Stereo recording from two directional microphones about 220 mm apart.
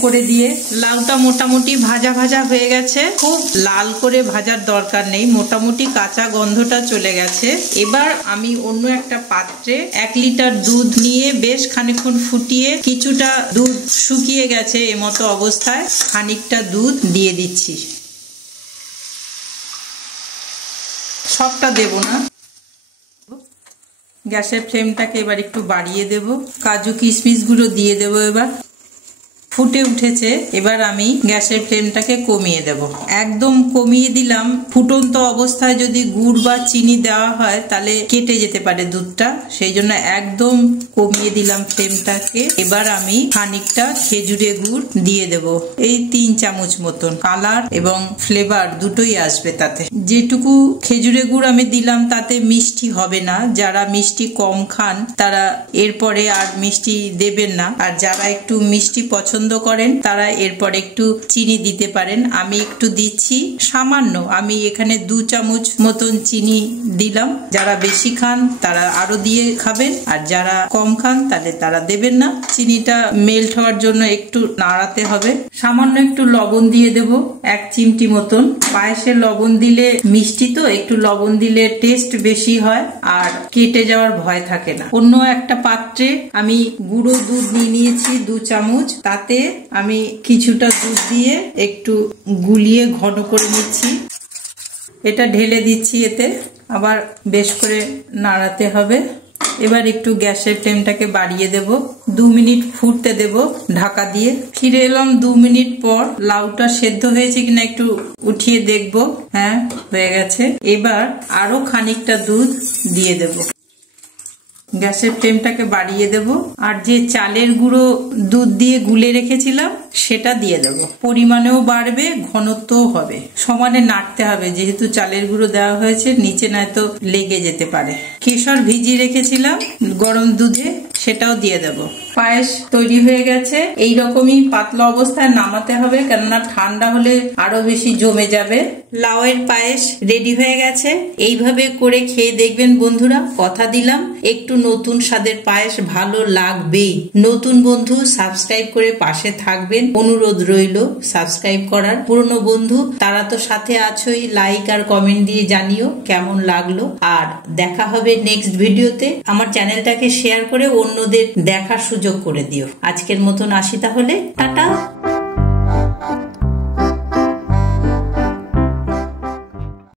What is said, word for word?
করে দিয়ে লাউটা মোটামুটি ভাজা ভাজা হয়ে গেছে। খুব লাল করে ভাজার দরকার নেই, মোটামুটি কাঁচা গন্ধটা চলে গেছে। এবার আমি অন্য একটা পাত্রে এক লিটার দুধ নিয়ে বেশ খানিকক্ষণ ফুটিয়ে কিছুটা দুধ শুকিয়ে গেছে এ মতো অবস্থায় খানিকটা দুধ দিয়ে দিচ্ছি। সবটা দেব না, গ্যাসের ফ্লেমটাকে এবার একটু বাড়িয়ে দেব। কাজু কিশমিশ গুলো দিয়ে দেব। এবার ফুটে উঠেছে, এবার আমি গ্যাসের ফ্লেমটাকে কমিয়ে দেব। একদম কমিয়ে দিলাম। ফুটন্ত অবস্থায় যদি গুড় বা চিনি দেওয়া হয় তাহলে কেটে যেতে পারে দুধটা, সেই জন্য একদম কমিয়ে দিলাম ফ্লেমটাকে। এবার আমি খানিকটা খেজুরের গুড় দিয়ে দেব, এই তিন চামচ মতন। কালার এবং ফ্লেভার দুটোই আসবে তাতে। যেটুকু খেজুরের গুড় আমি দিলাম তাতে মিষ্টি হবে না, যারা মিষ্টি কম খান তারা এরপরে আর মিষ্টি দেবেন না, আর যারা একটু মিষ্টি পছন্দ করেন তারা এরপর একটু চিনি দিতে পারেন। আমি একটু দিচ্ছি সামান্য, আমি এখানে দু চামচ মতন চিনি দিলাম। যারা বেশি খান তারা আরো দিয়ে খাবেন, আর যারা কম খান তাহলে তারা দেবেন না। চিনিটা মেল্ট হওয়ার জন্য একটু নাড়াতে হবে। সামান্য একটু লবণ দিয়ে দেব, এক চিমটি মতন। পায়েসে লবণ দিলে মিষ্টি তো, একটু লবণ দিলে টেস্ট বেশি হয় আর কেটে যাওয়ার ভয় থাকে না। অন্য একটা পাত্রে আমি গুঁড়ো দুধ নিয়ে নিয়েছি দু চামচ, তাতে আমি কিছুটা দুধ দিয়ে একটু গুলিয়ে ঘন করে নিচ্ছি। এটা ঢেলে দিচ্ছি, এতে আবার বেশ করে নাড়াতে হবে। এবার একটু গ্যাসের ফ্লেমটাকে বাড়িয়ে দেব, দু মিনিট ফুটতে দেব ঢাকা দিয়ে। ফিরে এলাম দু মিনিট পর। লাউটা সেদ্ধ হয়েছে কিনা একটু উঠিয়ে দেখব। হ্যাঁ, হয়ে গেছে। এবার আরো খানিকটা দুধ দিয়ে দেব। গ্যাসের ফ্লেমটাকে বাড়িয়ে দেব, আর যে চালের গুঁড়ো দুধ দিয়ে গুলে রেখেছিলাম সেটা দিয়ে দেব। পরিমাণেও বাড়বে, ঘনত্বও হবে। সমানে নাড়তে হবে, যেহেতু চালের গুঁড়ো দেওয়া হয়েছে নিচে নয়তো লেগে যেতে পারে। কেশর ভিজিয়ে রেখেছিলাম গরম দুধে, সেটাও দিয়ে দেব। পায়েস তৈরি হয়ে গেছে। এই রকমই পাতলা অবস্থায় নামাতে হবে, কেননা ঠান্ডা হলে আরো বেশি জমে যাবে। লাউয়ের পায়েস রেডি হয়ে গেছে। এইভাবে করে খেয়ে দেখবেন বন্ধুরা, কথা দিলাম একটু নতুন স্বাদের পায়েস ভালো লাগবেই। নতুন বন্ধু সাবস্ক্রাইব করে পাশে থাকবেন, অনুরোধ রইল সাবস্ক্রাইব করার। পুরনো বন্ধু তারা তো সাথে আছোই, লাইক আর কমেন্ট দিয়ে জানিও কেমন লাগলো। আর দেখা হবে নেক্সট ভিডিওতে। আমার চ্যানেলটাকে শেয়ার করে অন্যদের দেখার সুযোগ করে দিও। আজকের মতন আসি তাহলে, টাটা।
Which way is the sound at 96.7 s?
50° right (ahead or behind).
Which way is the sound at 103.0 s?
50° right (ahead or behind).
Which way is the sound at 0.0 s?
50° right (ahead or behind).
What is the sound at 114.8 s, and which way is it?
Speech, 50° right (ahead or behind).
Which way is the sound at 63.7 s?
45° right (ahead or behind).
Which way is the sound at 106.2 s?
50° right (ahead or behind).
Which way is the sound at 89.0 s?
40° right (ahead or behind).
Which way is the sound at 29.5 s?
50° right (ahead or behind).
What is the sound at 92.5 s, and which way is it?
Speech, 45° right (ahead or behind).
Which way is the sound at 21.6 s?
45° right (ahead or behind).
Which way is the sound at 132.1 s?
35° right (ahead or behind).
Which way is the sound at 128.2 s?
50° right (ahead or behind).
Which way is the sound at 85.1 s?
45° right (ahead or behind).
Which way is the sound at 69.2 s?
50° right (ahead or behind).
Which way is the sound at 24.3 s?
50° right (ahead or behind).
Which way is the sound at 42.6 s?
50° right (ahead or behind).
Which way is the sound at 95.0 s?
50° right (ahead or behind).